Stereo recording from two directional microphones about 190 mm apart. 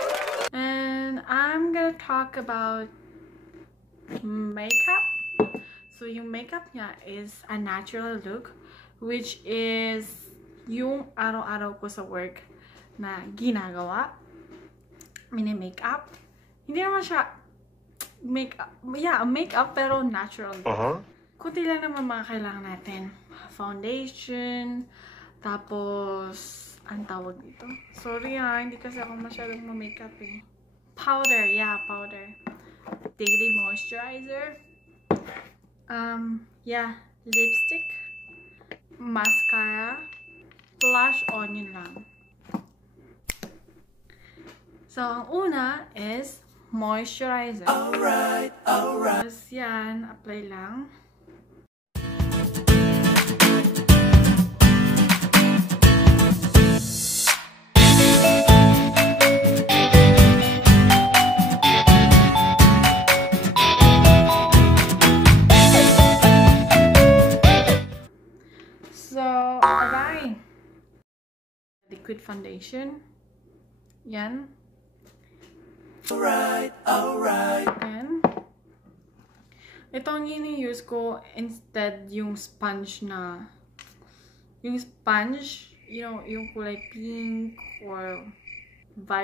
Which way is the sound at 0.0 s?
Centre (ahead or behind).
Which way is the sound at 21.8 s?
25° left (ahead or behind).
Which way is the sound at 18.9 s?
25° left (ahead or behind).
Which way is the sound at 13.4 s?
25° left (ahead or behind).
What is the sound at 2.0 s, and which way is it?
Speech, 25° left (ahead or behind).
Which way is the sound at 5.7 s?
10° right (ahead or behind).